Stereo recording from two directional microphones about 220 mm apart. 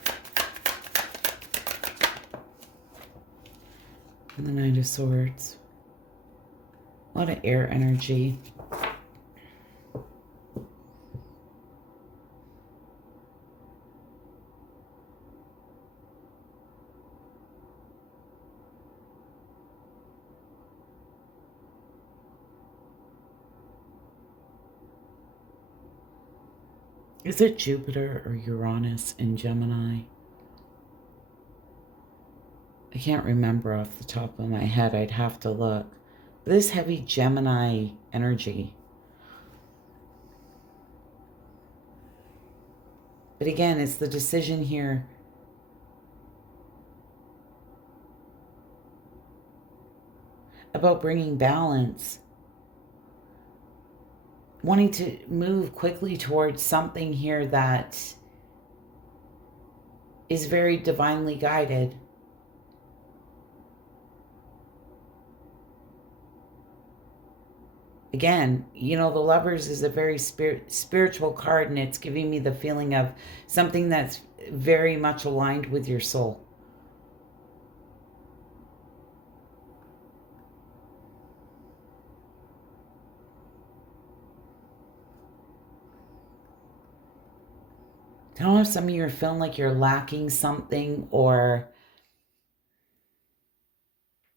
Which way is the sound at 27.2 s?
40° right (ahead or behind).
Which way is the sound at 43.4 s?
40° right (ahead or behind).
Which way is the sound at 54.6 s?
45° right (ahead or behind).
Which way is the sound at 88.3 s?
40° right (ahead or behind).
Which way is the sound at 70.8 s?
40° right (ahead or behind).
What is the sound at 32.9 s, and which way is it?
Speech, 40° right (ahead or behind).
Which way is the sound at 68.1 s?
40° right (ahead or behind).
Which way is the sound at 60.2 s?
40° right (ahead or behind).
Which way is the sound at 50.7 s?
40° right (ahead or behind).